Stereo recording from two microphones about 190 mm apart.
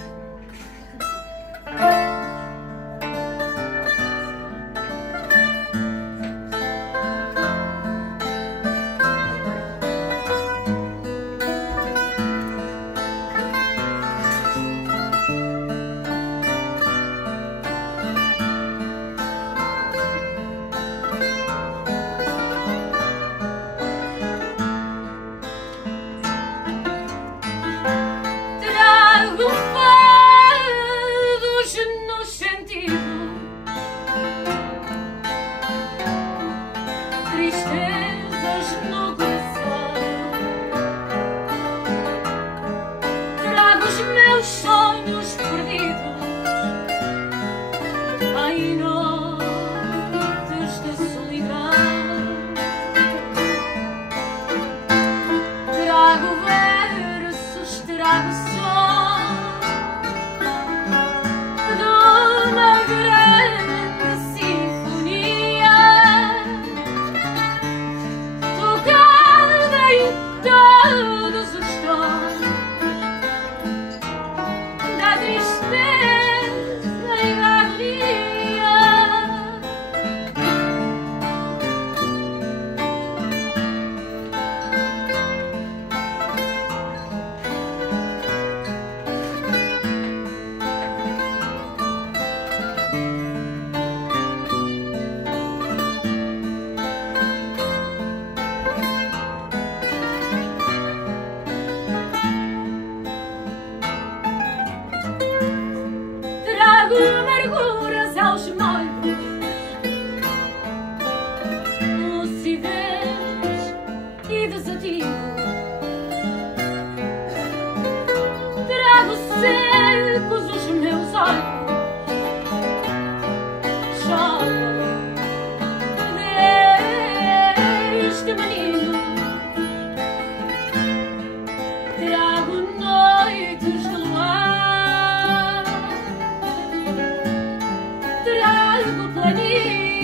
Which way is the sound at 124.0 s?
35° right (ahead or behind).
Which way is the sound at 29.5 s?
15° right (ahead or behind).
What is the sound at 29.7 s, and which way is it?
Music, centre (ahead or behind).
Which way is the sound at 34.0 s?
20° right (ahead or behind).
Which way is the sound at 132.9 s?
5° right (ahead or behind).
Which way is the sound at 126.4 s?
5° right (ahead or behind).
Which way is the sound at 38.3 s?
15° right (ahead or behind).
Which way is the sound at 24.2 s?
5° right (ahead or behind).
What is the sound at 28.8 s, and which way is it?
Music, centre (ahead or behind).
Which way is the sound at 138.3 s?
35° right (ahead or behind).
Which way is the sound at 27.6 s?
15° right (ahead or behind).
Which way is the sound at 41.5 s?
15° right (ahead or behind).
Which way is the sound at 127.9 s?
30° right (ahead or behind).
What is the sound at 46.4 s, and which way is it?
Music, 15° right (ahead or behind).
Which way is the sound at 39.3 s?
5° right (ahead or behind).